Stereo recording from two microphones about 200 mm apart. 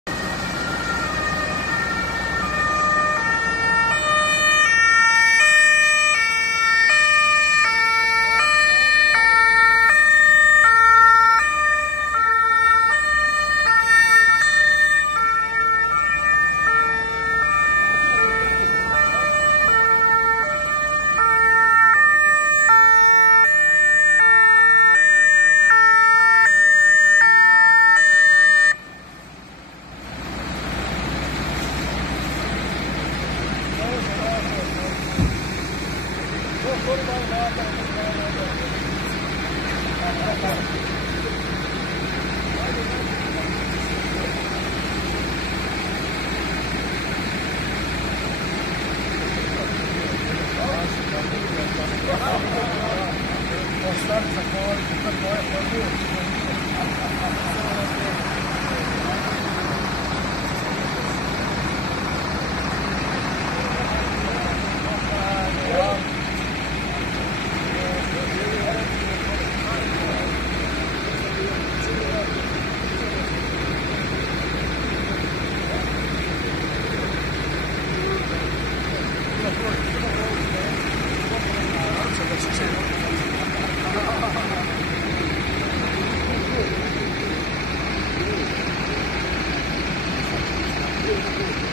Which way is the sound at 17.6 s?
60° right (ahead or behind).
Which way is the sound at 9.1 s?
Centre (ahead or behind).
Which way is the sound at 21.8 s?
15° right (ahead or behind).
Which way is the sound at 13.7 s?
55° right (ahead or behind).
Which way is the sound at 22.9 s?
35° right (ahead or behind).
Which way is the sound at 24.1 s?
55° right (ahead or behind).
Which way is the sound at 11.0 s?
Centre (ahead or behind).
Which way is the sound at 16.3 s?
55° right (ahead or behind).